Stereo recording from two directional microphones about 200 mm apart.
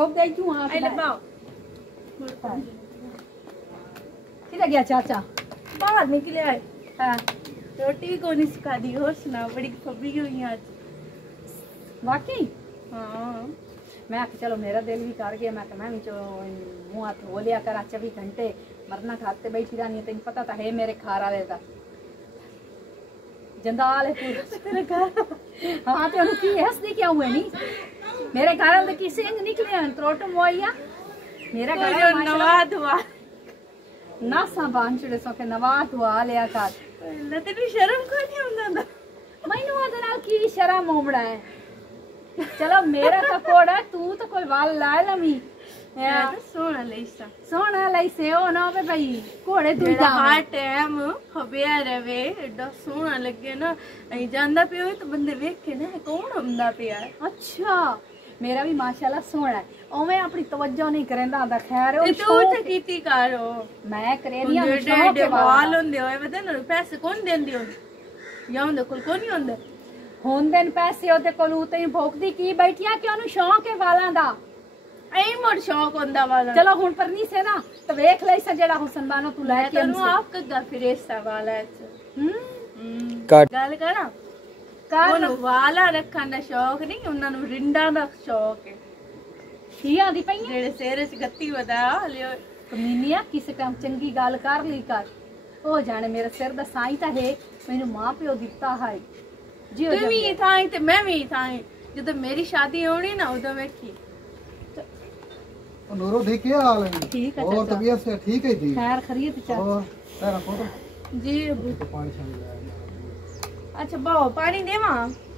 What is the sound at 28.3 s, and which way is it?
A woman's voice, 10° right (ahead or behind).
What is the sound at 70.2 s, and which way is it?
A woman's voice, 10° right (ahead or behind).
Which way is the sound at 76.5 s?
10° right (ahead or behind).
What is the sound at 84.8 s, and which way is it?
A woman's voice, 10° right (ahead or behind).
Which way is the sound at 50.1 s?
Centre (ahead or behind).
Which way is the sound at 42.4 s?
10° right (ahead or behind).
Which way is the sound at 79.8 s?
Centre (ahead or behind).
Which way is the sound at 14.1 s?
10° right (ahead or behind).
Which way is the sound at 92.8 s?
5° right (ahead or behind).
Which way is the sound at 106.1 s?
5° left (ahead or behind).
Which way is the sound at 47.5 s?
10° right (ahead or behind).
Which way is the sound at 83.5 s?
Centre (ahead or behind).